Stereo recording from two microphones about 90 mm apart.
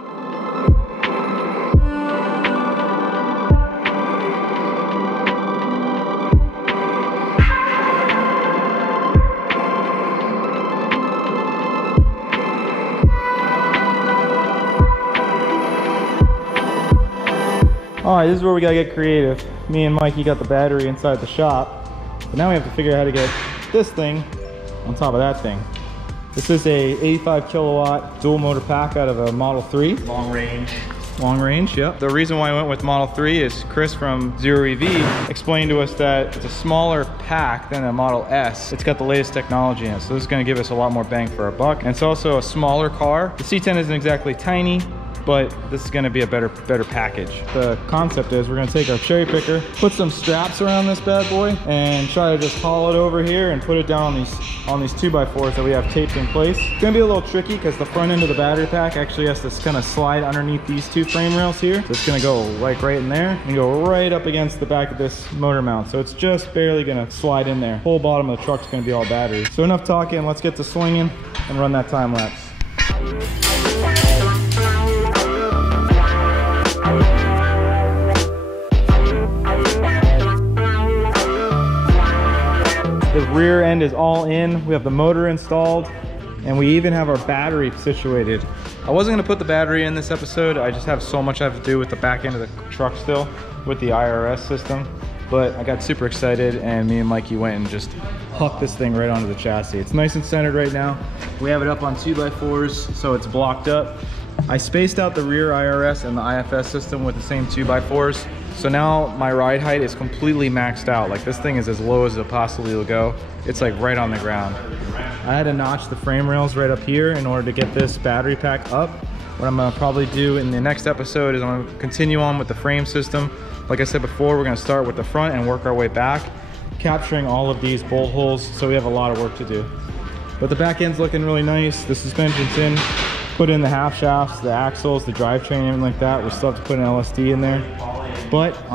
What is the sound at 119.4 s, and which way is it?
Speech, centre (ahead or behind).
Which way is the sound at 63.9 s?
40° right (ahead or behind).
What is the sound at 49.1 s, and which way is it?
Speech, 40° right (ahead or behind).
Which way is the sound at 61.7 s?
Centre (ahead or behind).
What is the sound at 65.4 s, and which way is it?
Speech, 35° right (ahead or behind).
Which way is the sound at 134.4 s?
5° right (ahead or behind).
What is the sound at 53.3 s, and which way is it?
Speech, 50° right (ahead or behind).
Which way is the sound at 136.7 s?
30° left (ahead or behind).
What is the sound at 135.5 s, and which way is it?
Speech, 45° right (ahead or behind).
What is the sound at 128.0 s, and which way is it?
Speech, 30° left (ahead or behind).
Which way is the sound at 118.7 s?
50° right (ahead or behind).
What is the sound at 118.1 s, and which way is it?
Speech, 65° right (ahead or behind).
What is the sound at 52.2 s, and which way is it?
Speech, 30° right (ahead or behind).